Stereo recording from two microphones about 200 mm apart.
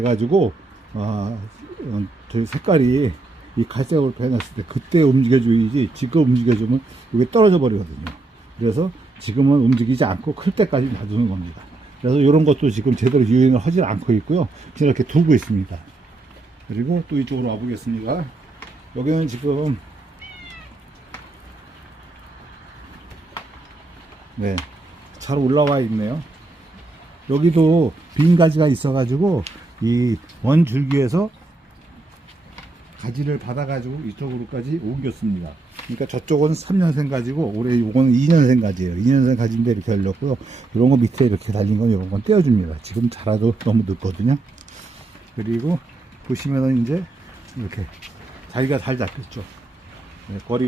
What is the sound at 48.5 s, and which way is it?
Speech, 20° right (ahead or behind).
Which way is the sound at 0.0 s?
35° right (ahead or behind).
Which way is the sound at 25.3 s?
20° right (ahead or behind).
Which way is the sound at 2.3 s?
30° right (ahead or behind).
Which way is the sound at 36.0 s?
40° right (ahead or behind).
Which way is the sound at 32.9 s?
45° right (ahead or behind).